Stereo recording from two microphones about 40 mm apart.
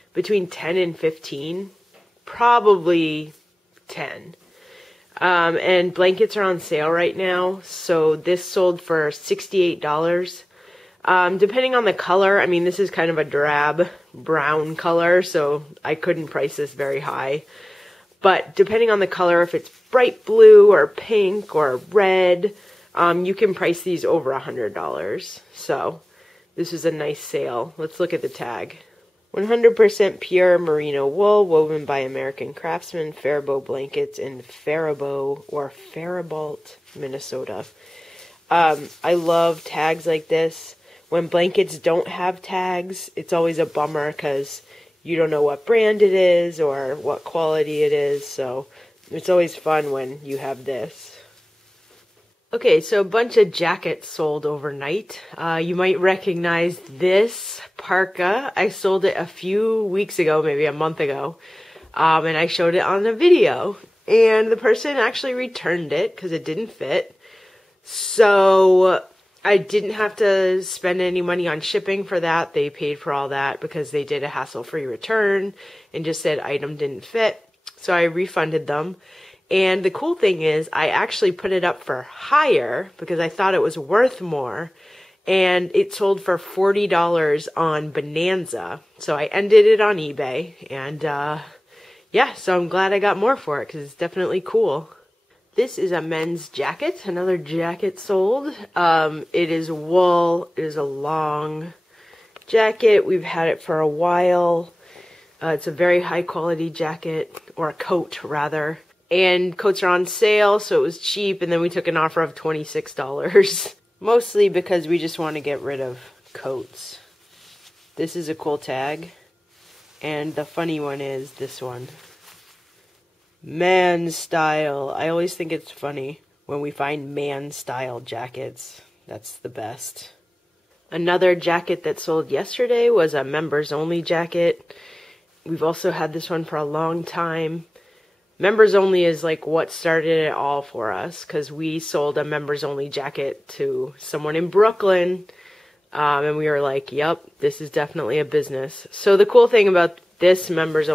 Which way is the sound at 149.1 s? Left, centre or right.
Centre.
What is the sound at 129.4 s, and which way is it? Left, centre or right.
Speech, centre.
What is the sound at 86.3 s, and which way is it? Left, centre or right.
Speech, centre.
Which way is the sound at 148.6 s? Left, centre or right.
Left.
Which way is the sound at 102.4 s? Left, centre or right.
Centre.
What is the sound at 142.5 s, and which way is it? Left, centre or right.
Speech, centre.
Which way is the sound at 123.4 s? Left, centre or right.
Centre.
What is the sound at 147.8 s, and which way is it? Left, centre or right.
Speech, centre.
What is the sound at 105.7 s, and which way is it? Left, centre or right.
Speech, centre.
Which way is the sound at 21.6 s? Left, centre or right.
Centre.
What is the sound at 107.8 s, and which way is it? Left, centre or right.
Speech, centre.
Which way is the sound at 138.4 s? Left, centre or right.
Centre.